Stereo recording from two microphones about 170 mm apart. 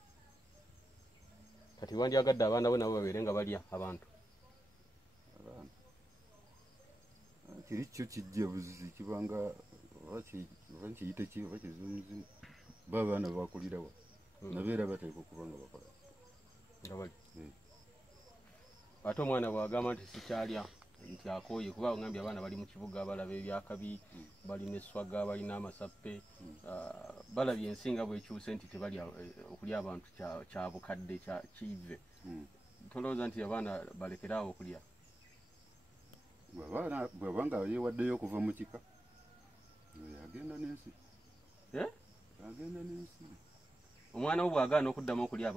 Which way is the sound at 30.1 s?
15° left (ahead or behind).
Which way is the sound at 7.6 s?
20° right (ahead or behind).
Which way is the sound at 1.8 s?
25° left (ahead or behind).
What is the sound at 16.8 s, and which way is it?
Speech, 20° left (ahead or behind).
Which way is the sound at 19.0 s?
10° left (ahead or behind).